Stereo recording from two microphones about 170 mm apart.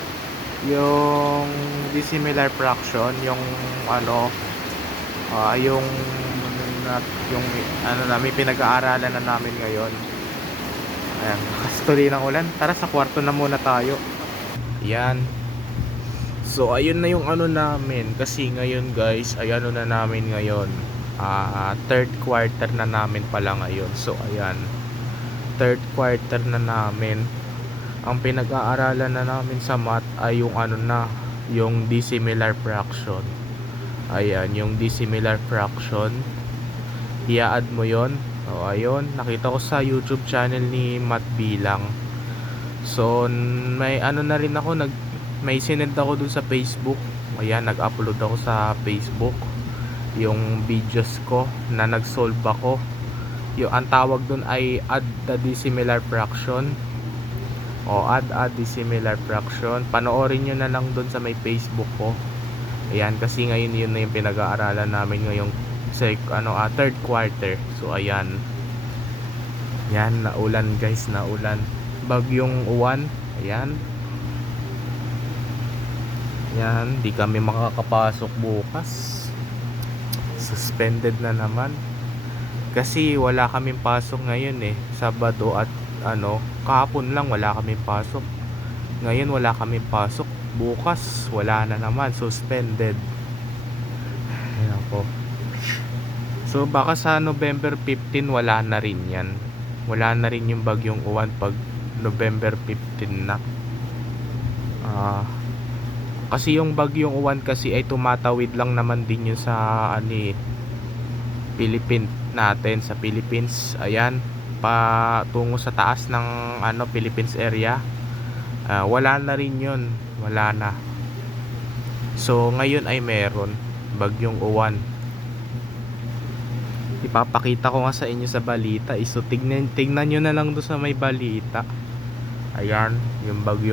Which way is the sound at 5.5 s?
15° right (ahead or behind).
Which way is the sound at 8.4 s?
10° right (ahead or behind).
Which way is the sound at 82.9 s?
15° right (ahead or behind).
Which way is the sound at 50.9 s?
10° right (ahead or behind).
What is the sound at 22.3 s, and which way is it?
Speech, centre (ahead or behind).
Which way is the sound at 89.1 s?
10° right (ahead or behind).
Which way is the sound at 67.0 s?
10° right (ahead or behind).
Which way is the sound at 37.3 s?
5° right (ahead or behind).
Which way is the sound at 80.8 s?
15° right (ahead or behind).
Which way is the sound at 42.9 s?
5° right (ahead or behind).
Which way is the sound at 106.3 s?
5° right (ahead or behind).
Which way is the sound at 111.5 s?
5° right (ahead or behind).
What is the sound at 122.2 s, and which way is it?
Speech, 10° right (ahead or behind).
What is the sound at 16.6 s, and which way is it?
Speech, 10° right (ahead or behind).